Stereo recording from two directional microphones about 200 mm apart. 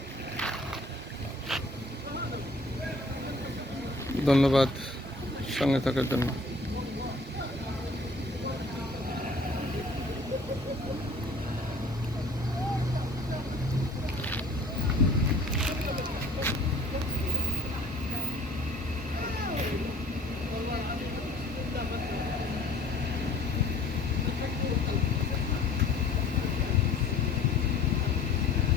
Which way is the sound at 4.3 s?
Centre (ahead or behind).